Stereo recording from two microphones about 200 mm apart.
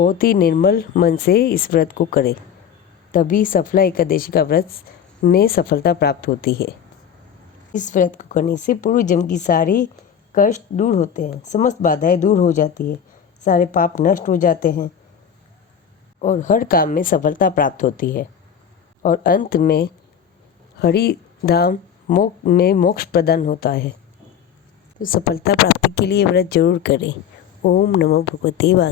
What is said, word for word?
बहुत ही निर्मल मन से इस व्रत को करें, तभी सफला एकादशी का व्रत में सफलता प्राप्त होती है। इस व्रत को करने से पूर्व जन्म की सारी कष्ट दूर होते हैं, समस्त बाधाएं दूर हो जाती है, सारे पाप नष्ट हो जाते हैं और हर काम में सफलता प्राप्त होती है और अंत में हरि धाम मोक्ष में मोक्ष प्रदान होता है। तो सफलता प्राप्ति के लिए व्रत जरूर करें। ओम नमो भगवते वासुदेवाय।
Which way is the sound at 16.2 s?
40° left (ahead or behind).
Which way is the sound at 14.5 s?
45° left (ahead or behind).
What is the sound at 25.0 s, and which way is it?
Speech, 45° left (ahead or behind).